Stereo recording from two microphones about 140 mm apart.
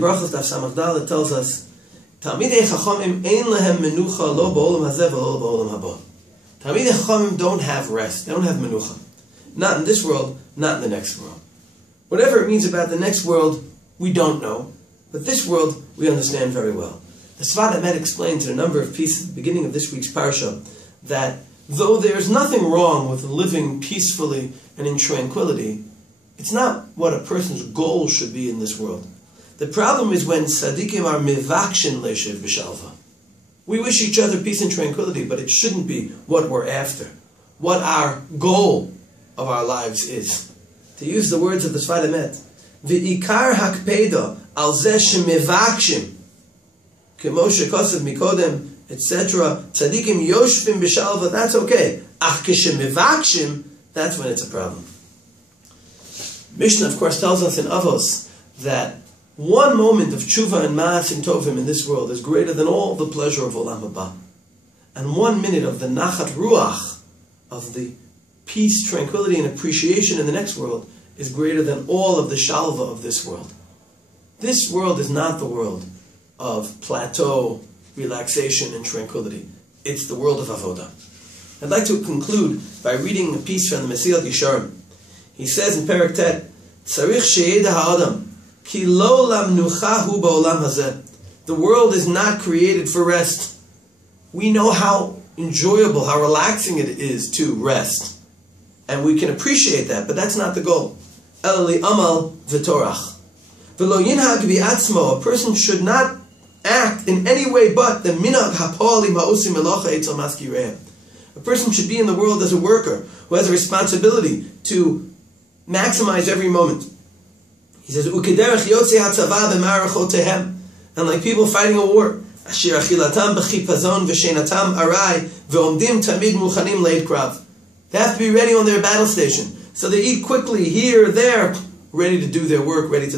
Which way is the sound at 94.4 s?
Centre (ahead or behind).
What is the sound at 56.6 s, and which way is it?
A man's voice, centre (ahead or behind).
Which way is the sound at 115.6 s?
5° right (ahead or behind).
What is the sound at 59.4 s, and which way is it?
Speech, 5° right (ahead or behind).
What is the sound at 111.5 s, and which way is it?
Speech, 5° right (ahead or behind).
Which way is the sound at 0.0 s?
10° right (ahead or behind).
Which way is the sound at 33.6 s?
5° right (ahead or behind).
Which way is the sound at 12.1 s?
10° right (ahead or behind).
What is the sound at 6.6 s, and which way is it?
Speech, 5° right (ahead or behind).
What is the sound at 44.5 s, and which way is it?
Speech, 10° right (ahead or behind).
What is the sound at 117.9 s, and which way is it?
Speech, 5° right (ahead or behind).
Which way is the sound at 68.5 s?
10° right (ahead or behind).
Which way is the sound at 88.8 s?
5° right (ahead or behind).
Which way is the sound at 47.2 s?
10° right (ahead or behind).